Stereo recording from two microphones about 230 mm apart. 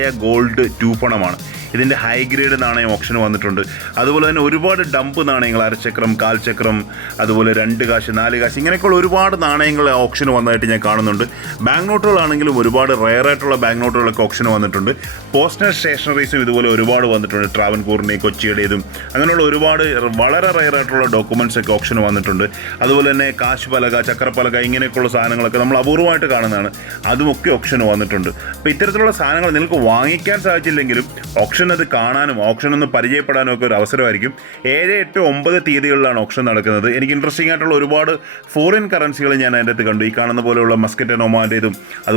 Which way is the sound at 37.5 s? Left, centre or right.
Right.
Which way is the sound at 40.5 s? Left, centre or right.
Right.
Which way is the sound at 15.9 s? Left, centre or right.
Right.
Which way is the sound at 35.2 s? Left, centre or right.
Right.